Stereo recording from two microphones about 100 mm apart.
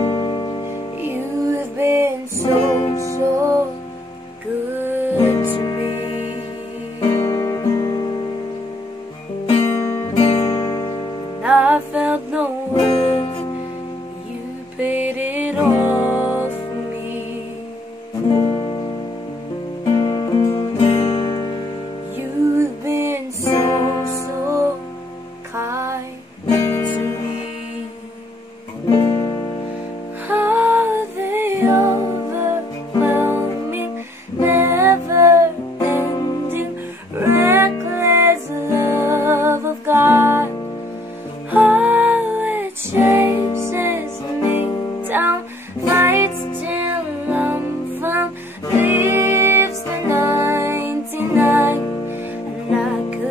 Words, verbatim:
You've been so, so good to me. When I felt no worth, you paid it all for me. You've been so, so kind to me. Oh, the overwhelming, never-ending, reckless love of God. Oh, it chases me down, fights till I'm found, leaves the ninety-nine, and I could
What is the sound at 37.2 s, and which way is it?
Music, 25° right (ahead or behind).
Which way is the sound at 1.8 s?
25° right (ahead or behind).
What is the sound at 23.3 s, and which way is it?
Music, 30° left (ahead or behind).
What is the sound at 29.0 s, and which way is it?
Music, 65° left (ahead or behind).